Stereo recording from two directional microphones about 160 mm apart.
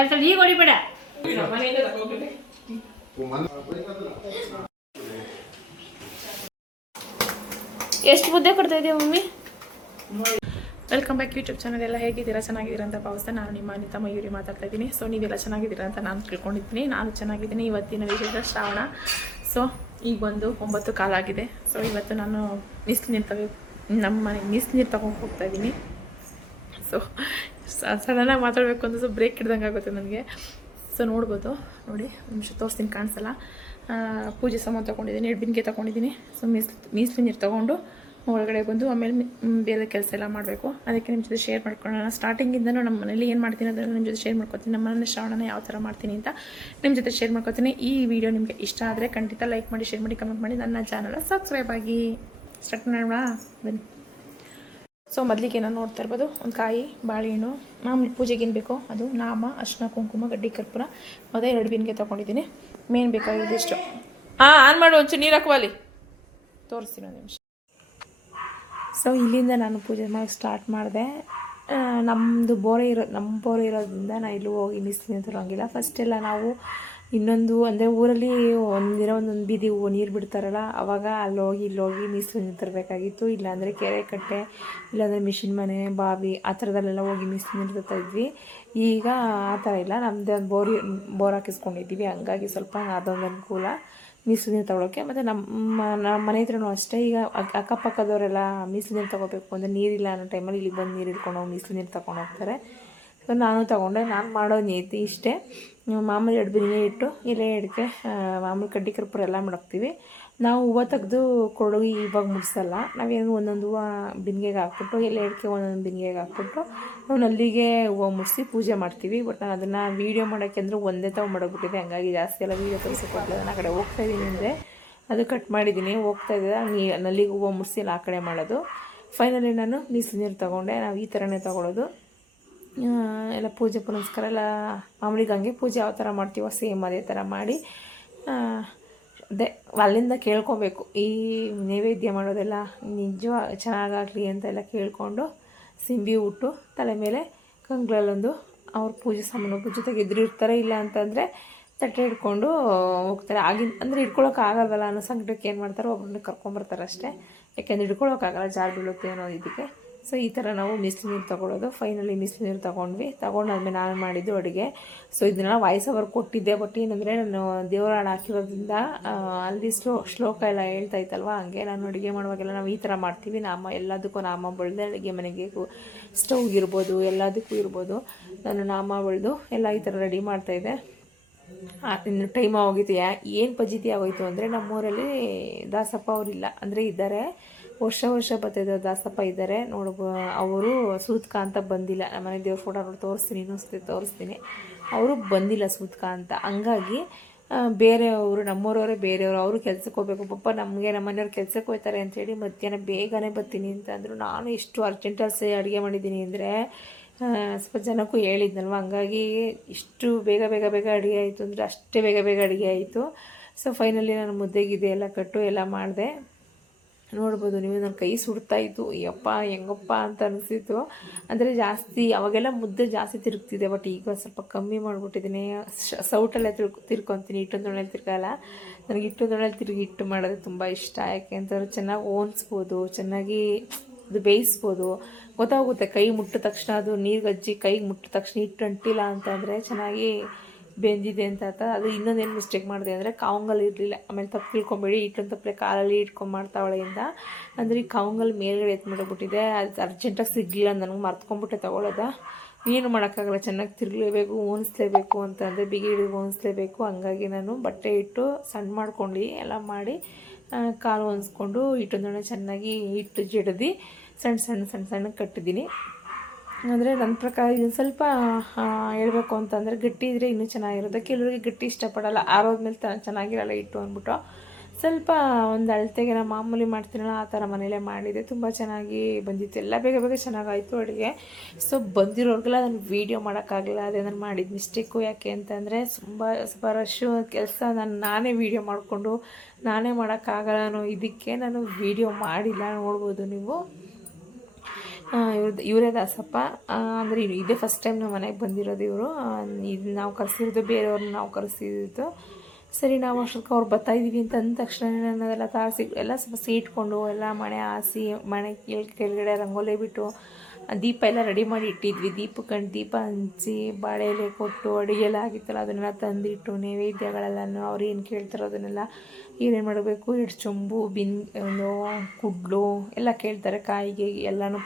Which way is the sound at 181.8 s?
10° left (ahead or behind).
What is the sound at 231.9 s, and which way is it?
A woman's voice, 10° left (ahead or behind).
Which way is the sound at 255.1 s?
15° left (ahead or behind).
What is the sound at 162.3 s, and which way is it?
Speech, 15° left (ahead or behind).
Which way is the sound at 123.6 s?
15° left (ahead or behind).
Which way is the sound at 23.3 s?
5° right (ahead or behind).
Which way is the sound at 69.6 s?
10° left (ahead or behind).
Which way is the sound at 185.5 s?
15° left (ahead or behind).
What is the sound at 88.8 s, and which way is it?
Speech, 15° left (ahead or behind).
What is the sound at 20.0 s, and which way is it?
Speech, 25° right (ahead or behind).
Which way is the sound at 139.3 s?
15° left (ahead or behind).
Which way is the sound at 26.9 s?
10° right (ahead or behind).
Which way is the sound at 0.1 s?
20° right (ahead or behind).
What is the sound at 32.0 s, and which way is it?
Speech, 20° right (ahead or behind).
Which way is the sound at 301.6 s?
10° left (ahead or behind).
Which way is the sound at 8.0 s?
10° right (ahead or behind).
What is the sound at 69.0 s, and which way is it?
A woman's voice, 15° left (ahead or behind).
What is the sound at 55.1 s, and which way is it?
Speech, centre (ahead or behind).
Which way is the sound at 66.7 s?
5° right (ahead or behind).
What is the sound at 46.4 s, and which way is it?
Speech, centre (ahead or behind).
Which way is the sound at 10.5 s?
5° right (ahead or behind).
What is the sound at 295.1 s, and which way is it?
A woman's voice, 10° left (ahead or behind).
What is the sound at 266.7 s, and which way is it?
Speech, 10° left (ahead or behind).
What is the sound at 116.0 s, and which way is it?
Speech, 15° left (ahead or behind).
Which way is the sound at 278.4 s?
10° left (ahead or behind).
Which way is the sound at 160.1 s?
15° left (ahead or behind).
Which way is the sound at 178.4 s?
10° left (ahead or behind).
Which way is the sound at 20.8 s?
5° right (ahead or behind).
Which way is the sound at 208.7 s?
15° left (ahead or behind).